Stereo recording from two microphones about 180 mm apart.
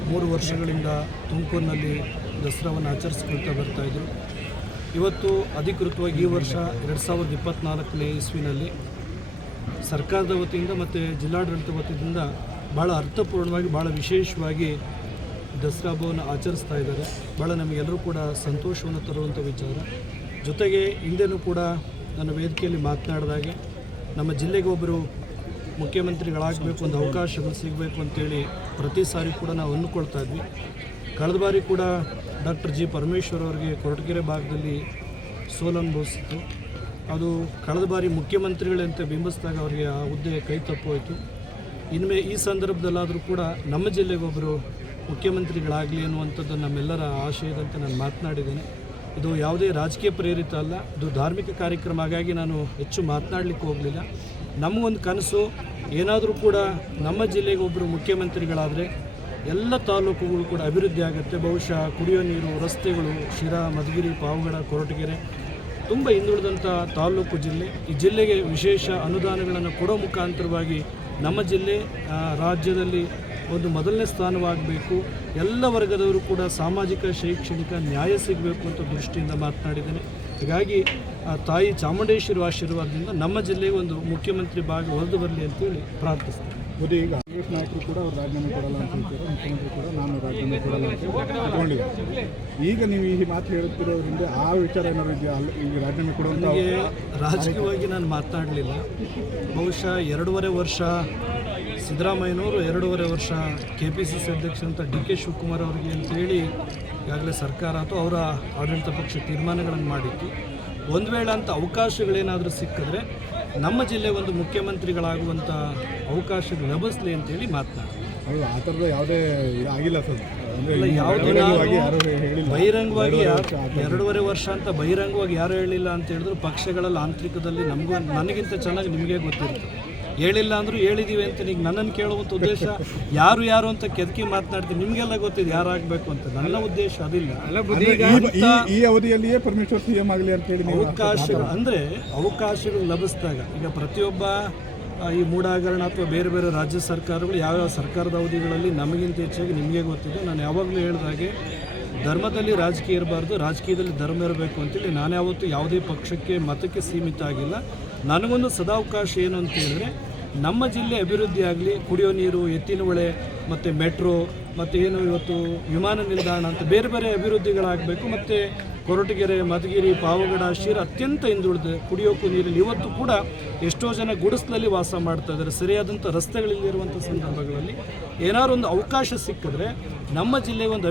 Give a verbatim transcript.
ಮೂರು ವರ್ಷಗಳಿಂದ ತುಮಕೂರಿನಲ್ಲಿ ದಸರಾವನ್ನು ಆಚರಿಸ್ಕೊಳ್ತಾ ಬರ್ತಾಯಿದ್ರು. ಇವತ್ತು ಅಧಿಕೃತವಾಗಿ ಈ ವರ್ಷ ಎರಡು ಸಾವಿರದ ಇಪ್ಪತ್ತ್ನಾಲ್ಕನೇ ಇಸ್ವಿನಲ್ಲಿ ಸರ್ಕಾರದ ವತಿಯಿಂದ ಮತ್ತು ಜಿಲ್ಲಾಡಳಿತ ವತಿಯಿಂದ ಭಾಳ ಅರ್ಥಪೂರ್ಣವಾಗಿ ಭಾಳ ವಿಶೇಷವಾಗಿ ದಸರಾ ಹಬ್ಬವನ್ನು ಆಚರಿಸ್ತಾ ಇದ್ದಾರೆ. ಭಾಳ ನಮಗೆಲ್ಲರೂ ಕೂಡ ಸಂತೋಷವನ್ನು ತರುವಂಥ ವಿಚಾರ. ಜೊತೆಗೆ ಹಿಂದೆನೂ ಕೂಡ ನನ್ನ ವೇದಿಕೆಯಲ್ಲಿ ಮಾತನಾಡಿದಾಗೆ ನಮ್ಮ ಜಿಲ್ಲೆಗೆ ಒಬ್ಬರು ಮುಖ್ಯಮಂತ್ರಿಗಳಾಗಬೇಕು, ಒಂದು ಅವಕಾಶಗಳು ಸಿಗಬೇಕು ಅಂತೇಳಿ ಪ್ರತಿ ಸಾರಿ ಕೂಡ ನಾವು ಅಂದ್ಕೊಳ್ತಾ ಇದ್ವಿ. ಕಳೆದ ಬಾರಿ ಕೂಡ ಡಾಕ್ಟರ್ ಜಿ ಪರಮೇಶ್ವರ್ ಅವರಿಗೆ ಕೊರಟಗೆರೆ ಭಾಗದಲ್ಲಿ ಸೋಲನುಭವಿಸಿತ್ತು. ಅದು ಕಳೆದ ಬಾರಿ ಮುಖ್ಯಮಂತ್ರಿಗಳಂತೆ ಬಿಂಬಿಸಿದಾಗ ಅವರಿಗೆ ಆ ಹುದ್ದೆ ಕೈ ತಪ್ಪೋಯಿತು. ಇನ್ಮೇ ಈ ಸಂದರ್ಭದಲ್ಲಾದರೂ ಕೂಡ ನಮ್ಮ ಜಿಲ್ಲೆಗೆ ಒಬ್ಬರು ಮುಖ್ಯಮಂತ್ರಿಗಳಾಗಲಿ ಅನ್ನುವಂಥದ್ದು ನಮ್ಮೆಲ್ಲರ ಆಶಯದಂತೆ ನಾನು ಮಾತನಾಡಿದ್ದೇನೆ. ಇದು ಯಾವುದೇ ರಾಜಕೀಯ ಪ್ರೇರಿತ ಅಲ್ಲ, ಇದು ಧಾರ್ಮಿಕ ಕಾರ್ಯಕ್ರಮ. ಹಾಗಾಗಿ ನಾನು ಹೆಚ್ಚು ಮಾತನಾಡಲಿಕ್ಕೆ ಹೋಗಲಿಲ್ಲ. ನಮಗೊಂದು ಕನಸು, ಏನಾದರೂ ಕೂಡ ನಮ್ಮ ಜಿಲ್ಲೆಗೆ ಒಬ್ಬರು ಮುಖ್ಯಮಂತ್ರಿಗಳಾದರೆ ಎಲ್ಲ ತಾಲೂಕುಗಳು ಕೂಡ ಅಭಿವೃದ್ಧಿ ಆಗುತ್ತೆ. ಬಹುಶಃ ಕುಡಿಯೋ ನೀರು, ರಸ್ತೆಗಳು, ಶಿರಾ, ಮಧುಗಿರಿ, ಪಾವಗಡ, ಕೊರಟಗೆರೆ ತುಂಬ ಹಿಂದುಳಿದಂಥ ತಾಲೂಕು ಜಿಲ್ಲೆ. ಈ ಜಿಲ್ಲೆಗೆ ವಿಶೇಷ ಅನುದಾನಗಳನ್ನು ಕೊಡೋ ಮುಖಾಂತರವಾಗಿ ನಮ್ಮ ಜಿಲ್ಲೆ ರಾಜ್ಯದಲ್ಲಿ ಒಂದು ಮೊದಲನೇ ಸ್ಥಾನವಾಗಬೇಕು, ಎಲ್ಲ ವರ್ಗದವರು ಕೂಡ ಸಾಮಾಜಿಕ ಶೈಕ್ಷಣಿಕ ನ್ಯಾಯ ಸಿಗಬೇಕು ಅಂತ ದೃಷ್ಟಿಯಿಂದ ಮಾತನಾಡಿದ್ದೇನೆ. ಹೀಗಾಗಿ ತಾಯಿ ಚಾಮುಂಡೇಶ್ವರಿ ಆಶೀರ್ವಾದದಿಂದ ನಮ್ಮ ಜಿಲ್ಲೆಗೆ ಒಂದು ಮುಖ್ಯಮಂತ್ರಿ ಭಾಗ ಒಲಿದು ಬರಲಿ ಅಂತೇಳಿ ಪ್ರಾರ್ಥಿಸ್ತೀನಿ. ಮೋದಿ ಈಗ ಕಾಂಗ್ರೆಸ್ ನಾಯಕರು ಕೂಡ ಅವ್ರು ರಾಜೀನಾಮೆ ಕೊಡಲ್ಲ ಅಂತ ಹೇಳ್ತಾರೆ, ಮುಖ್ಯಮಂತ್ರಿ ಕೂಡ ನಾನು ರಾಜೀನಾಮೆ ಕೊಡಲ್ಲ ಅಂತ ತಗೊಂಡಿದ್ದೆ. ಈಗ ನೀವು ಈ ಮಾತು ಹೇಳುತ್ತಿರೋದ್ರಿಂದ ಆ ವಿಚಾರ ಏನಾದ್ರು ಇದೆಯಾ? ಈಗ ರಾಜೀನಾಮೆ ಕೊಡುವಂಗೆ ರಾಜಕೀಯವಾಗಿ ನಾನು ಮಾತನಾಡಲಿಲ್ಲ. ಬಹುಶಃ ಎರಡೂವರೆ ವರ್ಷ ಸಿದ್ದರಾಮಯ್ಯನವರು, ಎರಡೂವರೆ ವರ್ಷ ಕೆ ಪಿ ಸಿ ಸಿ ಅಧ್ಯಕ್ಷ ಅಂತ ಡಿ ಕೆ ಶಿವಕುಮಾರ್ ಅವರಿಗೆ ಅಂತೇಳಿ ಈಗಾಗಲೇ ಸರ್ಕಾರ ಅಥವಾ ಅವರ ಆಡಳಿತ ಪಕ್ಷ ತೀರ್ಮಾನಗಳನ್ನು ಮಾಡಿತ್ತು. ಒಂದು ವೇಳೆ ಅಂಥ ಅವಕಾಶಗಳೇನಾದರೂ ಸಿಕ್ಕಿದ್ರೆ ನಮ್ಮ ಜಿಲ್ಲೆ ಒಂದು ಮುಖ್ಯಮಂತ್ರಿಗಳಾಗುವಂಥ ಅವಕಾಶಗಳು ಲಭಿಸಲಿ ಅಂತೇಳಿ ಮಾತನಾಡಿ. ಆ ಥರದ ಯಾವುದೇ ಆಗಿಲ್ಲ ಸರ್, ಯಾವುದೇ ಬಹಿರಂಗವಾಗಿ ಎರಡೂವರೆ ವರ್ಷ ಅಂತ ಬಹಿರಂಗವಾಗಿ ಯಾರು ಹೇಳಿಲ್ಲ ಅಂತ ಹೇಳಿದ್ರು ಪಕ್ಷಗಳಲ್ಲಿ ಆಂತರಿಕದಲ್ಲಿ ನಮಗೂ ನನಗಿಂತ ಚೆನ್ನಾಗಿ ನಿಮಗೆ ಗೊತ್ತಿರ್ತದೆ. ಹೇಳಿಲ್ಲ ಅಂದರೂ ಹೇಳಿದ್ದೀವಿ ಅಂತ ಈಗ ನನ್ನನ್ನು ಕೇಳುವಂಥ ಉದ್ದೇಶ ಯಾರು ಯಾರು ಅಂತ ಕೆದಕಿ ಮಾತನಾಡ್ತೀನಿ. ನಿಮಗೆಲ್ಲ ಗೊತ್ತಿದೆ ಯಾರಾಗಬೇಕು ಅಂತ. ನನ್ನ ಉದ್ದೇಶ ಅದಿಲ್ಲ. ಈ ಅವಧಿಯಲ್ಲಿಯೇ ಪರಮೇಶ್ವರ್ ಸಿ ಎಂ ಆಗಲಿ ಅಂತೇಳಿ ಅವಕಾಶಗಳು ಅಂದರೆ ಅವಕಾಶಗಳು ಲಭಿಸಿದಾಗ ಈಗ ಪ್ರತಿಯೊಬ್ಬ ಈ ಮೂಢಾಗರಣ ಅಥವಾ ಬೇರೆ ಬೇರೆ ರಾಜ್ಯ ಸರ್ಕಾರಗಳು ಯಾವ್ಯಾವ ಸರ್ಕಾರದ ಅವಧಿಗಳಲ್ಲಿ ನಮಗಿಂತ ಹೆಚ್ಚಾಗಿ ನಿಮಗೆ ಗೊತ್ತಿದೆ. ನಾನು ಯಾವಾಗಲೂ ಹೇಳಿದಾಗೆ ಧರ್ಮದಲ್ಲಿ ರಾಜಕೀಯ ಇರಬಾರ್ದು, ರಾಜಕೀಯದಲ್ಲಿ ಧರ್ಮ ಇರಬೇಕು ಅಂತೇಳಿ ನಾನು ಯಾವತ್ತೂ ಯಾವುದೇ ಪಕ್ಷಕ್ಕೆ ಮತಕ್ಕೆ ಸೀಮಿತ ಆಗಿಲ್ಲ. ನನಗೊಂದು ಸದಾವಕಾಶ ಏನು ಅಂತ ಹೇಳಿದ್ರೆ ನಮ್ಮ ಜಿಲ್ಲೆ ಅಭಿವೃದ್ಧಿ ಆಗಲಿ, ಕುಡಿಯೋ ನೀರು, ಎತ್ತಿನ ಹೊಳೆ ಮತ್ತು ಮೆಟ್ರೋ ಮತ್ತು ಏನು ಇವತ್ತು ವಿಮಾನ ನಿಲ್ದಾಣ ಅಂತ ಬೇರೆ ಬೇರೆ ಅಭಿವೃದ್ಧಿಗಳಾಗಬೇಕು. ಮತ್ತು ಕೊರಟಗೆರೆ, ಮಧುಗಿರಿ, ಪಾವಗಡ, ಶಿರ ಅತ್ಯಂತ ಹಿಂದುಳಿದ ಕುಡಿಯೋಕ್ಕೂ ನೀರಲ್ಲಿ ಇವತ್ತು ಕೂಡ ಎಷ್ಟೋ ಜನ ಗುಡಿಸಲಲ್ಲಿ ವಾಸ ಮಾಡ್ತಾ ಇದ್ದಾರೆ. ಸರಿಯಾದಂಥ ರಸ್ತೆಗಳಿಲ್ಲಿರುವಂಥ ಸಂದರ್ಭಗಳಲ್ಲಿ ಏನಾದ್ರು ಒಂದು ಅವಕಾಶ ಸಿಕ್ಕಿದ್ರೆ ನಮ್ಮ ಜಿಲ್ಲೆ ಒಂದು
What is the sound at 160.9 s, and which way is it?
A man's voice, 10° left (ahead or behind).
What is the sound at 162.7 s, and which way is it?
A man's voice, 10° left (ahead or behind).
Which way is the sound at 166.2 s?
5° right (ahead or behind).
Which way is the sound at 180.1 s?
5° left (ahead or behind).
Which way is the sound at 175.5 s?
5° left (ahead or behind).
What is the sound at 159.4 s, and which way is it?
Speech, 60° left (ahead or behind).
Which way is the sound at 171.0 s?
5° left (ahead or behind).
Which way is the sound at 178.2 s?
10° left (ahead or behind).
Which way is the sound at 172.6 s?
5° left (ahead or behind).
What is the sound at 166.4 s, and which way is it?
A man's voice, 10° left (ahead or behind).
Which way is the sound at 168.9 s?
5° left (ahead or behind).